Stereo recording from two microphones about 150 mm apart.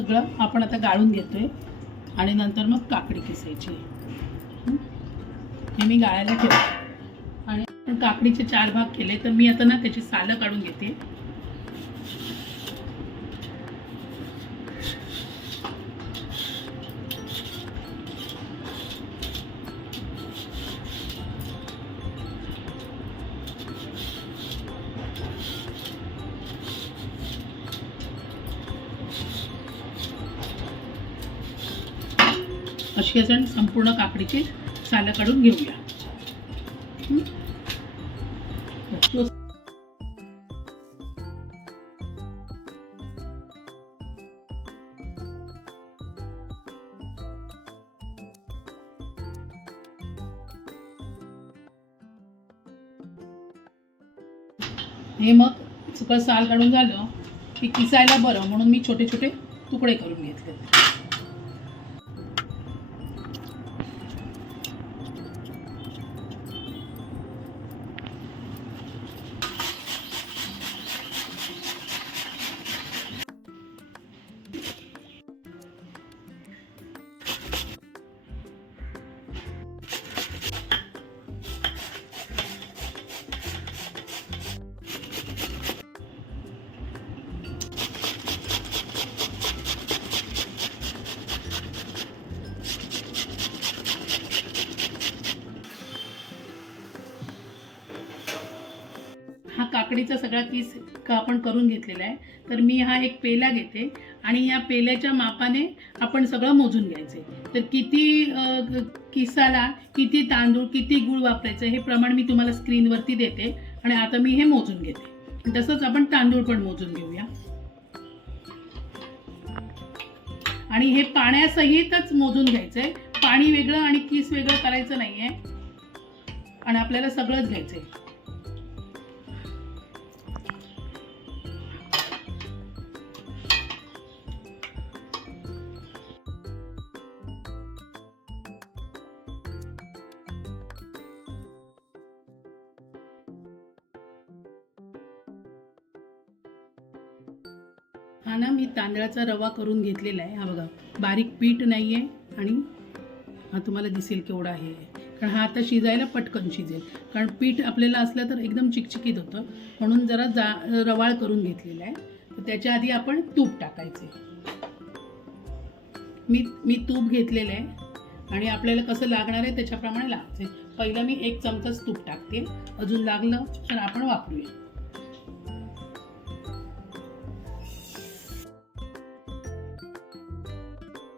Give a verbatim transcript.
सगळं आपण आता गाळून घेतोय आणि नंतर मग काकडी किसायची. हे मी गाळायला ठेवते आणि आपण काकडीचे चार भाग केले. तर मी आता ना त्याची सालं काढून घेते. अशी आपण संपूर्ण काकडीची सालं काढून घेऊया. हे मग सगळं साल काढून झालं की किसायला बरं म्हणून मी छोटे छोटे तुकडे करून घेतले. हा काकडीचा सगळा किस का आपण करून घेतलेला आहे. तर मी हा एक पेला घेते आणि या पेल्याच्या मापाने आपण सगळं मोजून घ्यायचे. तर किती किसाला किती तांदूळ किती गूळ वापरायचं हे प्रमाण मी तुम्हाला स्क्रीनवरती देते आणि आता मी हे मोजून घेते. तसंच आपण तांदूळ पण मोजून घेऊया आणि हे पाण्यासहितच मोजून घ्यायचं आहे. पाणी वेगळं आणि किस वेगळं करायचं नाही आहे आणि आपल्याला सगळंच घ्यायचं आहे. हा ना मी तांदळाचा रवा करून घेतलेला आहे. हा बघा बारीक पीठ नाही आहे आणि हा तुम्हाला दिसेल केवढा आहे कारण हा आता शिजायला पटकन शिजेल. कारण पीठ आपल्याला असलं तर एकदम चिकचिकीत होतं म्हणून जरा जा रवाळ करून घेतलेला आहे. तर त्याच्या आधी आपण तूप टाकायचे. मी मी तूप घेतलेलं आहे आणि आपल्याला कसं लागणार आहे त्याच्याप्रमाणे लावायचे. पहिलं मी एक चमचाच तूप टाकते. अजून लागलं तर आपण वापरूया.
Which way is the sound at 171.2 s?
55° left (ahead or behind).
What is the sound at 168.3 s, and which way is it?
Speech, 60° left (ahead or behind).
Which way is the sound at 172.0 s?
65° left (ahead or behind).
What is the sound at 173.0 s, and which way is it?
Speech, 85° left.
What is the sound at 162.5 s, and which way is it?
Speech, 65° left (ahead or behind).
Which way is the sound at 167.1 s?
75° left (ahead or behind).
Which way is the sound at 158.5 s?
90° left.